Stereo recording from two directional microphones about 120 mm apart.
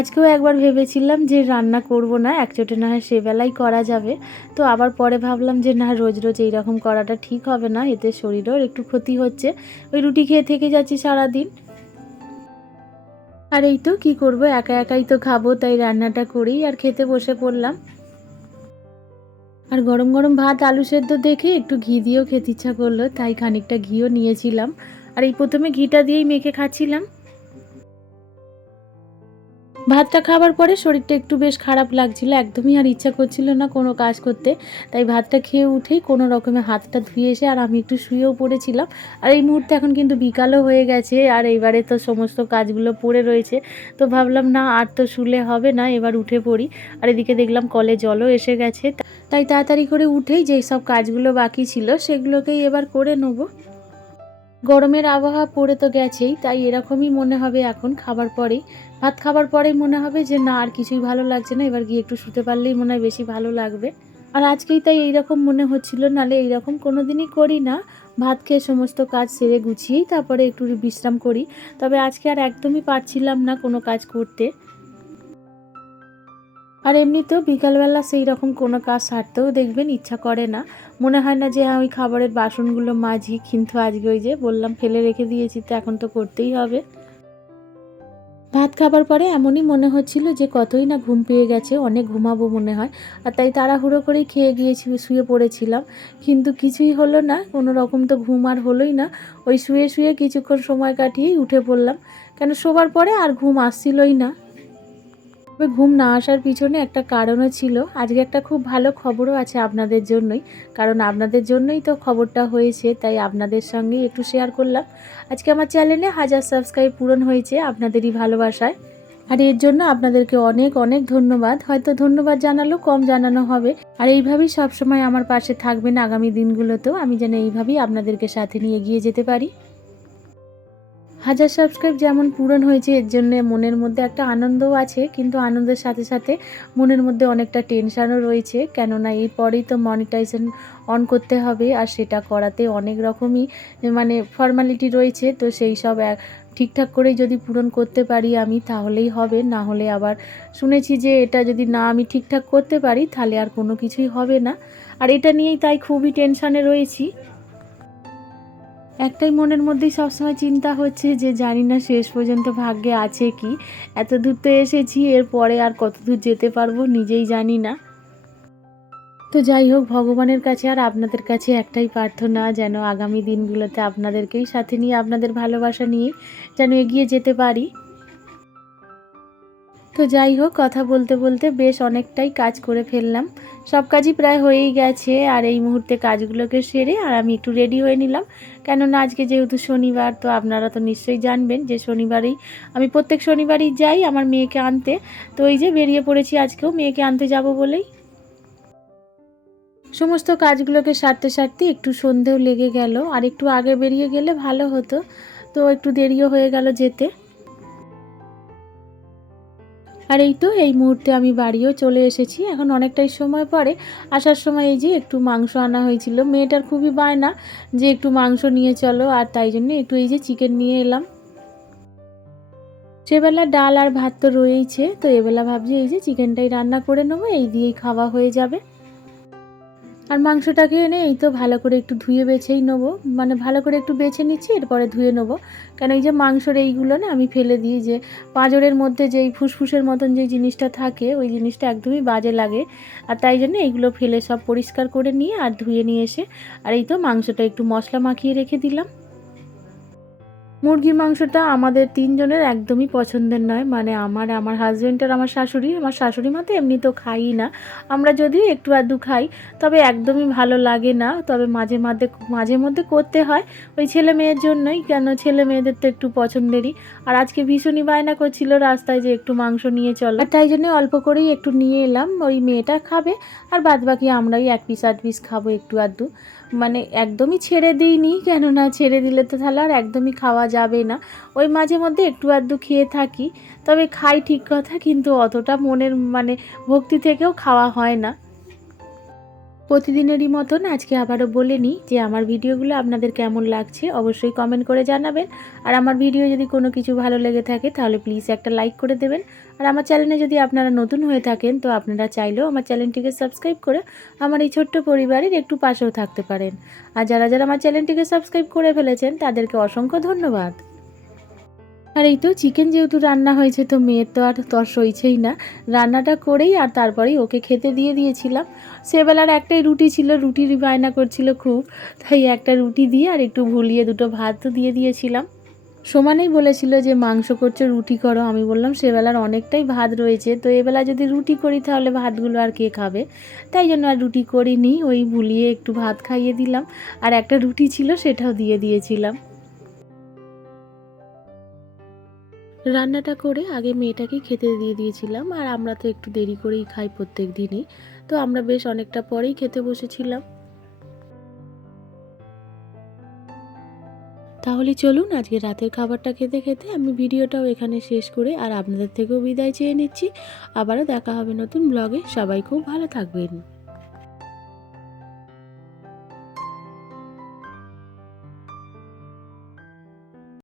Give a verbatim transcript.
আজকেও একবার ভেবেছিলাম যে রান্না করব না, একচোটে না হয় সেবেলাই করা যাবে। তো আবার পরে ভাবলাম যে না, রোজ রোজ এইরকম করাটা ঠিক হবে না, এতে শরীরের একটু ক্ষতি হচ্ছে। ওই রুটি খেয়ে থেকে যাচ্ছি সারাদিন। আর এই তো কী করবো, একা একাই তো খাবো, তাই রান্নাটা করেই আর খেতে বসে পড়লাম। আর গরম গরম ভাত আলু সেদ্ধ দেখে একটু ঘি দিয়েও খেতে ইচ্ছা করলো, তাই খানিকটা ঘিও নিয়েছিলাম। আর এই প্রথমে ঘিটা দিয়েই মেখে খাচ্ছিলাম। ভাতটা খাবার পরে শরীরটা একটু বেশ খারাপ লাগছিল, একদমই আর ইচ্ছা করছিল না কোনো কাজ করতে। তাই ভাতটা খেয়ে উঠেই কোনো রকমে হাতটা ধুয়ে এসে আর আমি একটু শুয়েও পড়েছিলাম। আর এই মুহূর্তে এখন কিন্তু বিকালও হয়ে গেছে, আর এইবারে তো সমস্ত কাজগুলো পড়ে রয়েছে। তো ভাবলাম না আর তো শুলে হবে না, এবার উঠে পড়ি। আর এদিকে দেখলাম কলে জলও এসে গেছে, তাই তাড়াতাড়ি করে উঠেই যেই সব কাজগুলো বাকি ছিল সেগুলোকেই এবার করে নেবো। গরমের আবহাওয়া পড়ে তো গেছেই, তাই এরকমই মনে হবে এখন খাবার পরেই, ভাত খাবার পরেই মনে হবে যে না আর কিছুই ভালো লাগছে না, এবার গিয়ে একটু শুতে পারলেই মনে হয় বেশি ভালো লাগবে। আর আজকেই তাই এইরকম মনে হচ্ছিল, নালে এইরকম কোনো দিনই করি না। ভাত খেয়ে সমস্ত কাজ সেরে গুছিয়েই তারপরে একটু বিশ্রাম করি, তবে আজকে আর একদমই পারছিলাম না কোনো কাজ করতে। আর এমনিতেও বিকালবেলা সেই রকম কোনো কাজ সারতেও দেখবেন ইচ্ছা করে না, মনে হয় না যে আমি খাবারের বাসনগুলো মাজি। কিন্তু আজকে ওই যে বললাম ফেলে রেখে দিয়েছি, তো এখন তো করতেই হবে। ভাত খাবার পরে এমনই মনে হচ্ছিল যে কতই না ঘুম পেয়ে গেছে, অনেক ঘুমাবো মনে হয়। আর তাই তাড়াহুড়ো করেই খেয়ে গিয়েছি, শুয়ে পড়েছিলাম। কিন্তু কিছুই হলো না, কোনো রকম তো ঘুম আর হলোই না। ওই শুয়ে শুয়ে কিছুক্ষণ সময় কাটিয়েই উঠে পড়লাম, কেন শোবার পরে আর ঘুম আসছিলই না। ঘুম না আসার পিছনে একটা কারণও ছিল। আজকে একটা খুব ভালো খবরও আছে আপনাদের জন্যই, কারণ আপনাদের জন্যই তো খবরটা হয়েছে, তাই আপনাদের সঙ্গে একটু শেয়ার করলাম। আজকে আমার চ্যানেলে হাজার সাবস্ক্রাইব পূরণ হয়েছে আপনাদেরই ভালোবাসায়, আর এর জন্য আপনাদেরকে অনেক অনেক ধন্যবাদ। হয়তো ধন্যবাদ জানালেও কম জানানো হবে। আর এইভাবেই সবসময় আমার পাশে থাকবেন আগামী দিনগুলোতেও, আমি যেন এইভাবেই আপনাদেরকে সাথে নিয়ে এগিয়ে যেতে পারি। হাজার সাবস্ক্রাইব যেমন পূরণ হয়েছে, এর জন্য মনের মধ্যে একটা আনন্দও আছে, কিন্তু আনন্দের সাথে সাথে মনের মধ্যে অনেকটা টেনশানও রয়েছে, কেননা এরপরেই তো মনিটাইজেশন অন করতে হবে, আর সেটা করাতে অনেক রকমই মানে ফর্মালিটি রয়েছে। তো সেই সব ঠিকঠাক করেই যদি পূরণ করতে পারি আমি, তাহলেই হবে। না হলে আবার শুনেছি যে এটা যদি না আমি ঠিকঠাক করতে পারি তাহলে আর কোনো কিছুই হবে না। আর এটা নিয়েই তাই খুবই টেনশানে রয়েছি। একটাই মনের মধ্যেই সবসময় চিন্তা হচ্ছে যে জানি না শেষ পর্যন্ত ভাগ্যে আছে কি। এত দূর তো এসেছি, এরপরে আর কত দূর যেতে পারবো নিজেই জানি না। তো যাই হোক, ভগবানের কাছে আর আপনাদের কাছে একটাই প্রার্থনা, যেন আগামী দিনগুলোতে আপনাদেরকেই সাথে নিয়ে, আপনাদের ভালোবাসা নিয়েই যেন এগিয়ে যেতে পারি। তো যাই হোক, কথা বলতে বলতে বেশ অনেকটাই কাজ করে ফেললাম, সব কাজই প্রায় হয়েই গেছে। আর এই মুহূর্তে কাজগুলোকে সেরে আর আমি একটু রেডি হয়ে নিলাম, কেননা আজকে যেহেতু শনিবার, তো আপনারা তো নিশ্চয়ই জানবেন যে শনিবারেই আমি প্রত্যেক শনিবারই যাই আমার মেয়েকে আনতে। তো এই যে বেরিয়ে পড়েছি, আজকেও মেয়েকে আনতে যাব বলেই। সমস্ত কাজগুলোকে সারতে সারতে একটু সন্ধেও লেগে গেল, আর একটু আগে বেরিয়ে গেলে ভালো হতো, তো একটু দেরিও হয়ে গেল যেতে। আর এই তো এই মুহূর্তে আমি বাড়িও চলে এসেছি। এখন অনেকটাই সময় পরে আসার সময় এই যে একটু মাংস আনা হয়েছিল, মেয়েটার খুবই বায়না যে একটু মাংস নিয়ে চলো, আর তাই জন্য একটু এই যে চিকেন নিয়ে এলাম। সেবেলা ডাল আর ভাত তো রয়েইছে, তো এবেলা ভাবছি এই যে চিকেনটাই রান্না করে নেবো, এই দিয়েই খাওয়া হয়ে যাবে। আর মাংসটাকে এনে এই তো ভালো করে একটু ধুয়ে বেছেই নেবো, মানে ভালো করে একটু বেছে নিচ্ছি, এরপরে ধুয়ে নেবো। কেন এই যে মাংসর এইগুলো না আমি ফেলে দিই, যে পাঁজরের মধ্যে যেই ফুসফুসের মতন যেই জিনিসটা থাকে ওই জিনিসটা একদমই বাজে লাগে, আর তাই জন্য এইগুলো ফেলে সব পরিষ্কার করে নিয়ে আর ধুয়ে নিয়ে এসে আর এই তো মাংসটা একটু মশলা মাখিয়ে রেখে দিলাম। মুরগির মাংসটা আমাদের তিনজনের একদমই পছন্দের নয়, মানে আমার আমার হাজব্যান্ড আর আমার শাশুড়ি আমার শাশুড়ি মা তো এমনি তো খাই না, আমরা যদিও একটু আধটু খাই, তবে একদমই ভালো লাগে না। তবে মাঝে মাঝে মাঝে মধ্যে করতে হয় ওই ছেলে মেয়ের জন্যই, কেন ছেলে মেয়েদের তো একটু পছন্দেরই। আর আজকে ভীষণই বায়না করছিল রাস্তায় যে একটু মাংস নিয়ে চলো, তাই জন্য অল্প করেই একটু নিয়ে এলাম। ওই মেয়েটা খাবে আর বাদ বাকি আমরাই এক পিস আধ পিস খাবো একটু আধটু, মানে একদমই ছেড়ে দিইনি, কেননা ছেড়ে দিলে তো তাহলে আর একদমই খাওয়া যাবে না। ওই মাঝে মধ্যে একটু আধটু খেয়ে থাকি, তবে খাই ঠিক কথা, কিন্তু অতটা মনের মানে ভক্তি থেকেও খাওয়া হয় না। প্রতিদিনেরই মতন আজকে আবারও বলে নিই যে আমার ভিডিওগুলো আপনাদের কেমন লাগছে অবশ্যই কমেন্ট করে জানাবেন। আর আমার ভিডিও যদি কোনো কিছু ভালো লেগে থাকে তাহলে প্লিজ একটা লাইক করে দেবেন। আর আমার চ্যানেলে যদি আপনারা নতুন হয়ে থাকেন তো আপনারা চাইলেও আমার চ্যানেলটিকে সাবস্ক্রাইব করে আমার এই ছোট্ট পরিবারের একটু পাশেও থাকতে পারেন। আর যারা যারা আমার চ্যানেলটিকে সাবস্ক্রাইব করে ফেলেছেন তাদেরকে অসংখ্য ধন্যবাদ। আর এই তো চিকেন যেহেতু রান্না হয়েছে তো মেয়ের তো আর তর সইছেই না, রান্নাটা করেই আর তারপরেই ওকে খেতে দিয়ে দিয়েছিলাম। সেবেলার একটাই রুটি ছিল, রুটির বায়না করছিল খুব, তাই একটা রুটি দিয়ে আর একটু ভুলিয়ে দুটো ভাত তো দিয়ে দিয়েছিলাম। সমানেই বলেছিল যে মাংস করছো রুটি করো, আমি বললাম সেবেলার অনেকটাই ভাত রয়েছে, তো এবেলা যদি রুটি করি তাহলে ভাতগুলো আর কে খাবে, তাই জন্য আর রুটি করিনি, ওই ভুলিয়ে একটু ভাত খাইয়ে দিলাম, আর একটা রুটি ছিল সেটাও দিয়ে দিয়েছিলাম। রান্নাটা করে আগে মেয়েটাকে খেতে দিয়ে দিয়েছিলাম, আর আমরা তো একটু দেরি করেই খাই প্রত্যেক দিনই, তো আমরা বেশ অনেকটা পরেই খেতে বসেছিলাম। তাহলে চলুন আজকে রাতের খাবারটা খেতে খেতে আমি ভিডিওটাও এখানে শেষ করে আর আপনাদের থেকেও বিদায় চেয়ে নিচ্ছি। আবারও দেখা হবে নতুন ব্লগে, সবাই খুব ভালো থাকবেন।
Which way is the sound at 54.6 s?
35° left (ahead or behind).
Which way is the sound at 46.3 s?
10° left (ahead or behind).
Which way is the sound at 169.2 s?
35° left (ahead or behind).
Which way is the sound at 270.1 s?
40° left (ahead or behind).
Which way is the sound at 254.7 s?
20° left (ahead or behind).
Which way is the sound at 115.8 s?
25° left (ahead or behind).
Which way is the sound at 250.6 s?
25° left (ahead or behind).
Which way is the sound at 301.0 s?
20° left (ahead or behind).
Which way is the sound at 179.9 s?
30° left (ahead or behind).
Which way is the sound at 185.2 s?
20° left (ahead or behind).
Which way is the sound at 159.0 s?
30° left (ahead or behind).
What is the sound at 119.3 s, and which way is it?
A woman's voice, 40° left (ahead or behind).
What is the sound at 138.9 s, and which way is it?
A woman's voice, 25° left (ahead or behind).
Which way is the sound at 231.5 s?
30° left (ahead or behind).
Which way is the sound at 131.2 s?
35° left (ahead or behind).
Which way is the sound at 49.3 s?
30° left (ahead or behind).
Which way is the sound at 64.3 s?
30° left (ahead or behind).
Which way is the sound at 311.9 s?
35° left (ahead or behind).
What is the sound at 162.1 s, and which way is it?
Speech, 20° left (ahead or behind).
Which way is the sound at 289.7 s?
30° left (ahead or behind).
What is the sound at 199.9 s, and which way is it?
Speech, 30° left (ahead or behind).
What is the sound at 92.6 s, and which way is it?
A woman's voice, 35° left (ahead or behind).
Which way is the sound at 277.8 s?
30° left (ahead or behind).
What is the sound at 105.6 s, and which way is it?
A woman's voice, 35° left (ahead or behind).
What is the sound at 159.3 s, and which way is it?
Speech, 15° left (ahead or behind).